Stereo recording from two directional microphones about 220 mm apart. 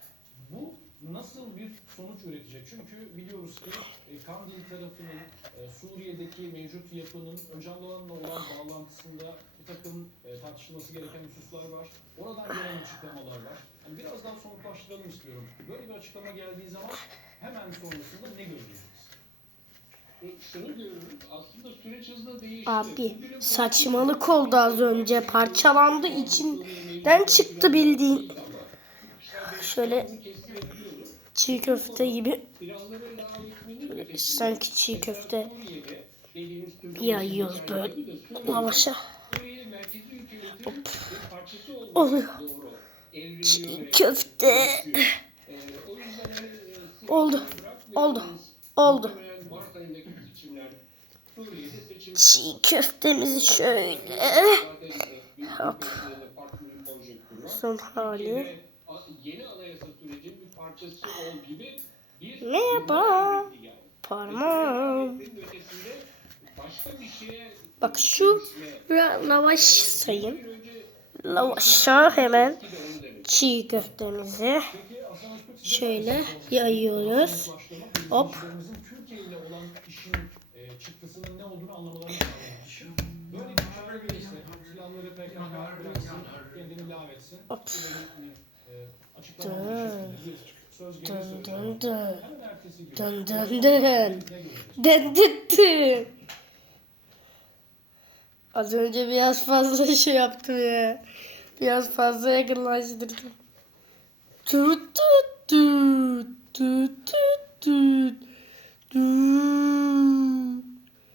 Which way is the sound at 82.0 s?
35° right (ahead or behind).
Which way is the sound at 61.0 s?
30° right (ahead or behind).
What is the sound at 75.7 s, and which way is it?
A woman's voice, 35° right (ahead or behind).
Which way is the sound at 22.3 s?
15° right (ahead or behind).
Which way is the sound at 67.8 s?
30° right (ahead or behind).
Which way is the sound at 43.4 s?
20° right (ahead or behind).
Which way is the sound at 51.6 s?
15° right (ahead or behind).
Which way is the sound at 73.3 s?
30° right (ahead or behind).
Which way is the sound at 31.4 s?
10° right (ahead or behind).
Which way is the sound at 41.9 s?
15° right (ahead or behind).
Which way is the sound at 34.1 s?
15° right (ahead or behind).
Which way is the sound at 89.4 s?
25° right (ahead or behind).